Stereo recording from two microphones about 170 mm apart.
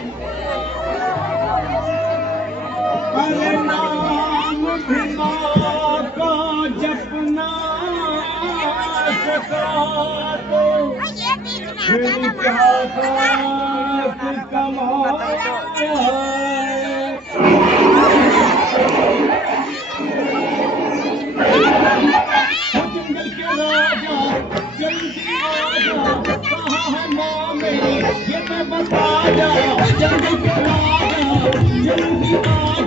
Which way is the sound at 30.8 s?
Centre (ahead or behind).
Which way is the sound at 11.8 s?
25° left (ahead or behind).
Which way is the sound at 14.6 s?
Centre (ahead or behind).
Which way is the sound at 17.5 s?
Centre (ahead or behind).